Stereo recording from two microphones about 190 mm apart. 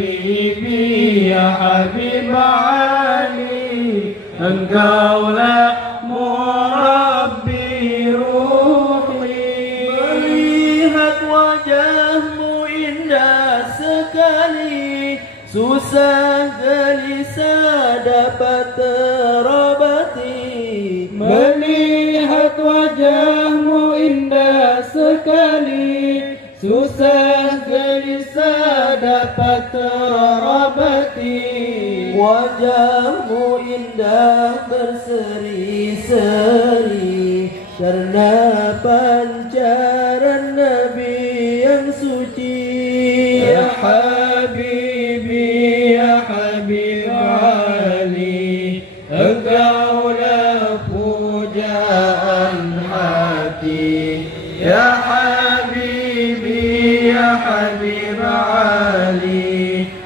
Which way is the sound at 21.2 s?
30° left (ahead or behind).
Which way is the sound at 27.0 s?
30° left (ahead or behind).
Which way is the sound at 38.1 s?
35° left (ahead or behind).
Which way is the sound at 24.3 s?
35° left (ahead or behind).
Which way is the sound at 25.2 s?
30° left (ahead or behind).